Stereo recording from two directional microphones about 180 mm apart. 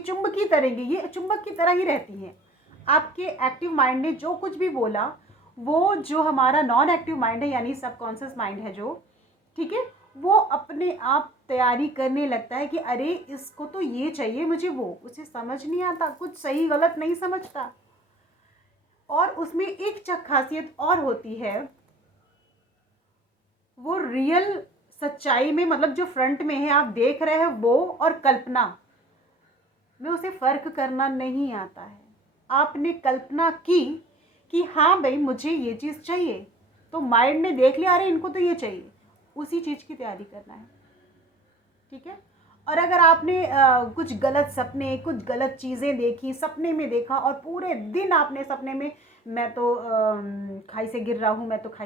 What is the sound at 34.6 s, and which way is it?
A woman's voice, 35° left (ahead or behind).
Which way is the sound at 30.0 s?
35° left (ahead or behind).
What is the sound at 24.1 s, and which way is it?
A woman's voice, 35° left (ahead or behind).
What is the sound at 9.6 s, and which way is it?
A woman's voice, 35° left (ahead or behind).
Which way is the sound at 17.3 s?
35° left (ahead or behind).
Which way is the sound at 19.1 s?
35° left (ahead or behind).